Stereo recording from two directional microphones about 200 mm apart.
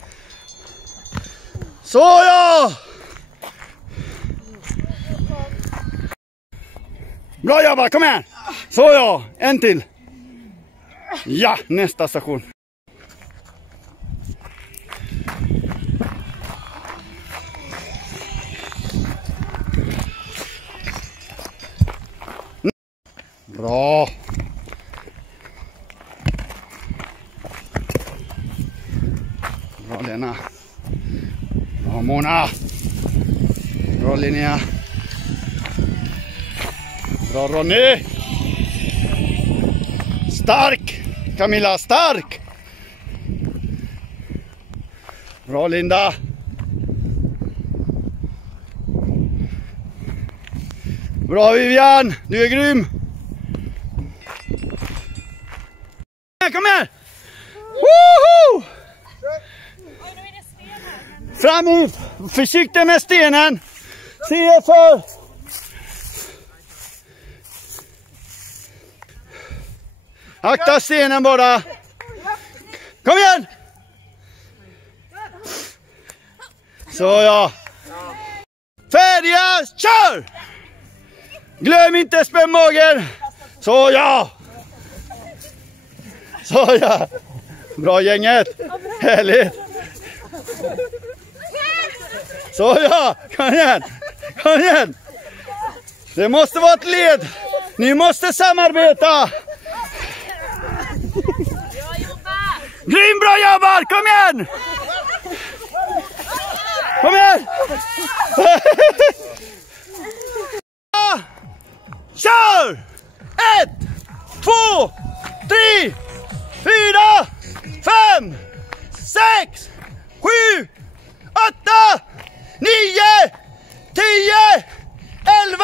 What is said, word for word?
Så ja! Bra jobbat, kom igen! Så ja, en till. Ja, nästa station. Bra. Bra Lena. Bra Mona. Bra Linnea. Bra Ronny. Stark. Camilla, stark. Bra Linda. Bra Vivian, du är grym. Kom här. Woho! Fram ut. Försiktigt med stenen. Se er för. Akta stenen bara. Kom igen. Så ja. Färdiga, kör! Glöm inte spännmagen. Så ja. Så ja. Bra gänget. Härligt. Så ja. Kom igen. Kom igen. Det måste vara ett led. Ni måste samarbeta. Grym, bra jobbar. Kom igen. Kom igen. Kör! Ett, två, tre, fyra, fem, sex, sju, åtta, nio, tio, elva.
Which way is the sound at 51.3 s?
5° left (ahead or behind).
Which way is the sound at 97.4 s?
25° right (ahead or behind).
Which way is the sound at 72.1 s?
20° left (ahead or behind).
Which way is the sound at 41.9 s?
Centre (ahead or behind).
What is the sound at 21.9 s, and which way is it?
Walk, centre (ahead or behind).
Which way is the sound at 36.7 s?
70° left (ahead or behind).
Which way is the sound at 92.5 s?
Centre (ahead or behind).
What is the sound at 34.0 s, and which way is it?
Speech, 5° right (ahead or behind).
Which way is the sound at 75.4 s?
Centre (ahead or behind).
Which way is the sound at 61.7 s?
20° right (ahead or behind).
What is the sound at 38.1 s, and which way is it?
Music, 35° left (ahead or behind).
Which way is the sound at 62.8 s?
5° left (ahead or behind).